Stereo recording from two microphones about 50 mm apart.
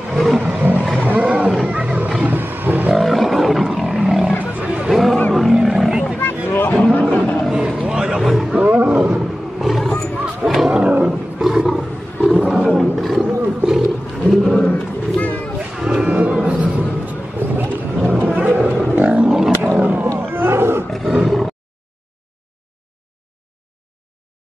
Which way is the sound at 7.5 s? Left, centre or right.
Centre.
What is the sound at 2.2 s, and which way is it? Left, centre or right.
Wild animals, right.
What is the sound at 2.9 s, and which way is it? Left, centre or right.
Roaring cats, centre.